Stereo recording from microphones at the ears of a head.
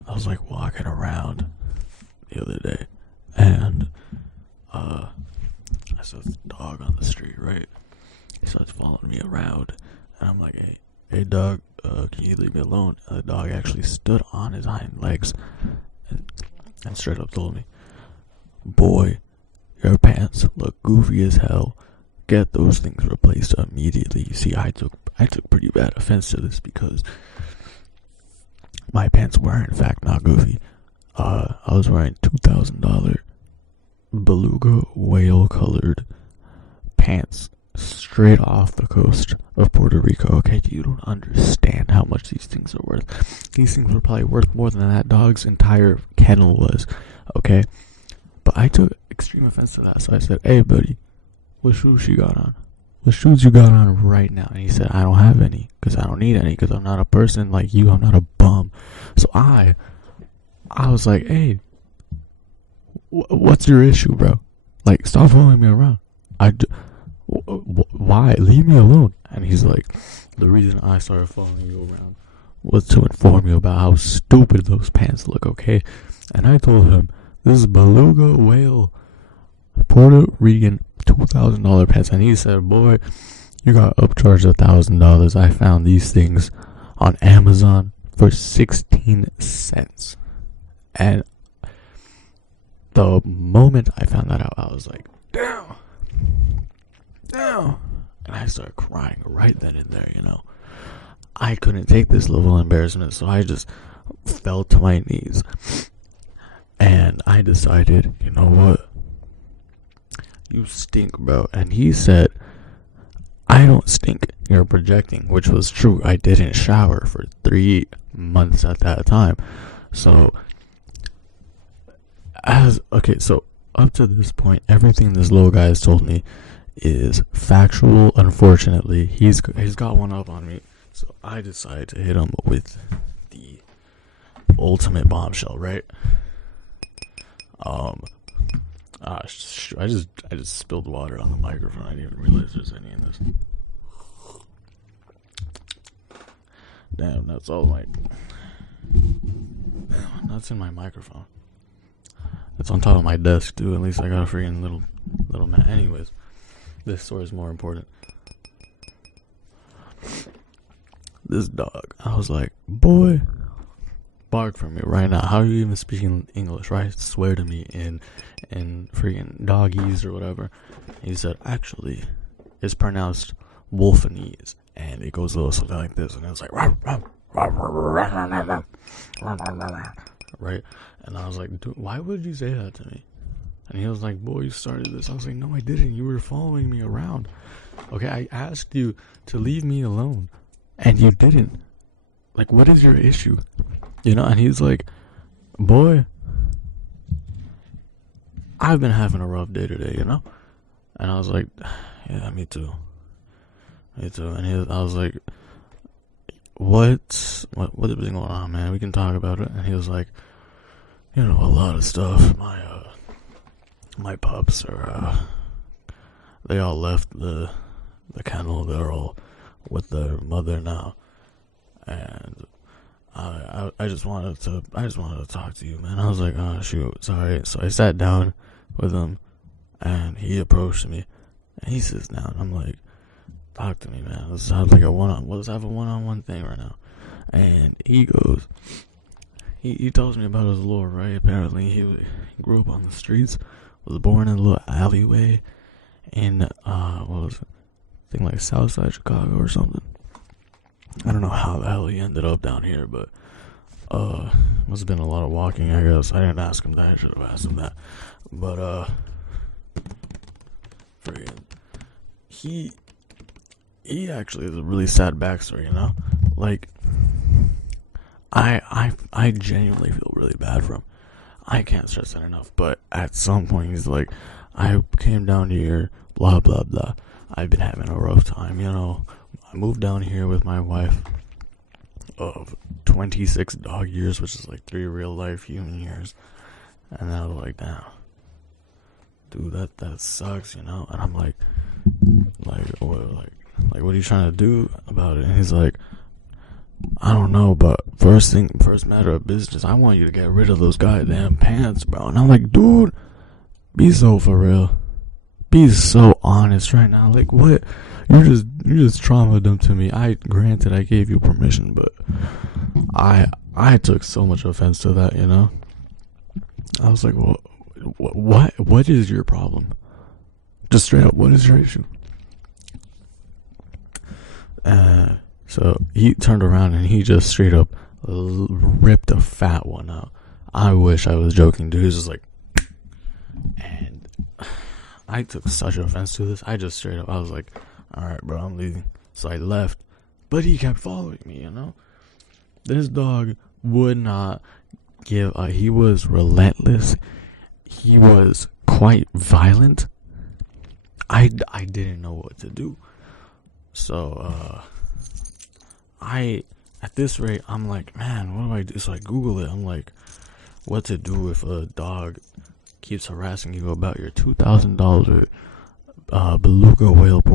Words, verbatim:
I was like walking around the other day, and uh, I saw this dog on the street, right? He starts following me around, and I'm like, hey, hey dog, uh, can you leave me alone? And the dog actually stood on his hind legs and, and straight up told me, boy, your pants look goofy as hell. Get those things replaced immediately. You see, I took I took pretty bad offense to this because my pants were in fact not goofy. Uh, I was wearing two thousand dollar beluga whale colored pants straight off the coast of Puerto Rico. Okay, you don't understand how much these things are worth. These things were probably worth more than that dog's entire kennel was. Okay, but I took extreme offense to that, so I said, "Hey, buddy, what shoes you got on? What shoes you got on right now?" And he said, "I don't have any, because I don't need any, because I'm not a person like you. I'm not a bum." So I, I was like, "Hey, wh- what's your issue, bro? Like, stop following me around. I, d- w- w- why? Leave me alone." And he's like, "The reason I started following you around was to inform you about how stupid those pants look, okay?" And I told him, this is beluga whale Puerto Rican two thousand dollar pants, and he said, "Boy, you got upcharged a thousand dollars. I found these things on Amazon for sixteen cents." And the moment I found that out, I was like, damn, damn, and I started crying right then and there. You know, I couldn't take this level of embarrassment, so I just fell to my knees, and I decided, you know what? You stink, bro. And he said, "I don't stink. You're projecting," which was true. I didn't shower for three months at that time. So, as, okay, so up to this point, everything this little guy has told me is factual. Unfortunately, he's he's got one up on me. So I decided to hit him with the ultimate bombshell, right? Um... Ah, I just, I just I just spilled water on the microphone. I didn't even realize there's any in this. Damn, that's all my... Damn, that's in my microphone. It's on top of my desk, too. At least I got a freaking little, little mat. Anyways, this story is more important. This dog, I was like, boy, bark for me right now. How are you even speaking English, right? Swear to me in in freaking doggies or whatever. He said, actually, it's pronounced Wolfanese, and it goes a little something like this, and it's like, right? And I was like, dude, why would you say that to me? And he was like, boy, you started this. I was like, no, I didn't. You were following me around. Okay, I asked you to leave me alone, and you didn't. Like, what is your issue? You know, and he's like, boy, I've been having a rough day today, you know? And I was like, yeah, me too. Me too. And he was, I was like, what, what, what is going on, man? We can talk about it. And he was like, you know, a lot of stuff. My, uh, my pups are, uh, they all left the, the kennel. They're all with their mother now. And I, I, I just wanted to, I just wanted to talk to you, man. I was like, oh, shoot, sorry. So I sat down with him, and he approached me, and he sits down. I'm like, talk to me, man. Let's have like a one-on, let's have a one-on-one thing right now. And he goes, he, he tells me about his lore, right? Apparently, he, he grew up on the streets, was born in a little alleyway in, uh, what was it? I think like Southside Chicago or something. I don't know how the hell he ended up down here, but uh, must have been a lot of walking, I guess. I didn't ask him that. I should have asked him that. But uh, friggin', he he actually is a really sad backstory, you know. Like, I I I genuinely feel really bad for him. I can't stress that enough. But at some point, he's like, I came down here, blah blah blah. I've been having a rough time, you know. I moved down here with my wife of twenty-six dog years, which is like three real life human years. And I was like, damn, dude, that, that sucks, you know? And I'm like, like, what, like, like, what are you trying to do about it? And he's like, I don't know, but first thing, first matter of business, I want you to get rid of those goddamn pants, bro. And I'm like, dude, be so for real. Be so honest right now. Like, what? You just you just traumatized them to me. I granted I gave you permission, but I I took so much offense to that, you know. I was like, what what what is your problem? Just straight up, what is your issue? Uh, so he turned around and he just straight up l- ripped a fat one out. I wish I was joking, dude. He was just like, and I took such offense to this. I just straight up, I was like, alright, bro, I'm leaving. So I left. But he kept following me, you know? This dog would not give a... He was relentless. He was quite violent. I, I didn't know what to do. So, uh... I... At this rate, I'm like, man, what do I do? So I Google it. I'm like, what to do if a dog keeps harassing you about your two thousand dollars uh, beluga whale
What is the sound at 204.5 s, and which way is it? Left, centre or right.
Speech, left.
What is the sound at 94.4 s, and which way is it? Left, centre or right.
Speech, right.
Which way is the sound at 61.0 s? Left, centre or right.
Right.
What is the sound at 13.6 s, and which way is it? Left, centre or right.
Speech, left.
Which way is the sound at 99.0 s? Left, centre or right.
Right.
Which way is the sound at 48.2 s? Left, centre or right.
Left.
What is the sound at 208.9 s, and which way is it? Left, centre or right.
Speech, left.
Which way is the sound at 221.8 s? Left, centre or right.
Right.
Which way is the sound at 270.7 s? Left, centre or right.
Centre.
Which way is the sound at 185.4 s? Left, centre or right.
Left.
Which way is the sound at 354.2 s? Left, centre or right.
Left.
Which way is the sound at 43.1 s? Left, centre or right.
Left.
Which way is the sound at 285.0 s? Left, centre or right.
Centre.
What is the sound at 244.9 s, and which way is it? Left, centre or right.
Speech, right.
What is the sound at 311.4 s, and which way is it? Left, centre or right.
Speech, left.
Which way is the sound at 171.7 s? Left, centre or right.
Centre.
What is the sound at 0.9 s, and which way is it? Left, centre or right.
Speech, left.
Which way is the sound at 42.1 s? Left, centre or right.
Right.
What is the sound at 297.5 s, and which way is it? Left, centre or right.
Speech, left.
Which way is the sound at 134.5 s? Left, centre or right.
Left.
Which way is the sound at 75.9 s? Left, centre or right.
Left.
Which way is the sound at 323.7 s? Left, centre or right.
Left.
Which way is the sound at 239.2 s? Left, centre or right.
Right.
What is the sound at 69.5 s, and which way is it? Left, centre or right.
Speech, left.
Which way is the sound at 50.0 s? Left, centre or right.
Left.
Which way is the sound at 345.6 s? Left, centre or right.
Left.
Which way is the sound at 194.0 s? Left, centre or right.
Right.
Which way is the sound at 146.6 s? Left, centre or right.
Right.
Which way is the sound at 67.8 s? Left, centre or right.
Left.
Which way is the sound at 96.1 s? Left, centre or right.
Left.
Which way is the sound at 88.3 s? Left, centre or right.
Left.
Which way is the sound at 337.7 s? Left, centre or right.
Left.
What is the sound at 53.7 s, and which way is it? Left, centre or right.
Speech, left.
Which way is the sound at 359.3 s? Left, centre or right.
Left.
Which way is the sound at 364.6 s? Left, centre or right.
Left.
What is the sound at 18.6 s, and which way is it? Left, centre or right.
Speech, left.